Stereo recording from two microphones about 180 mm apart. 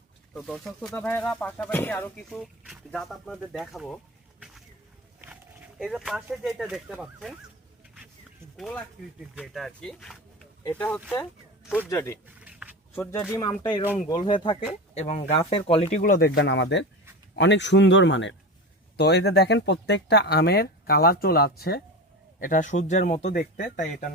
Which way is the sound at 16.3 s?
85° left.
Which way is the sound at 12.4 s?
5° right (ahead or behind).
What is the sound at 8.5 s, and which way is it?
Speech, centre (ahead or behind).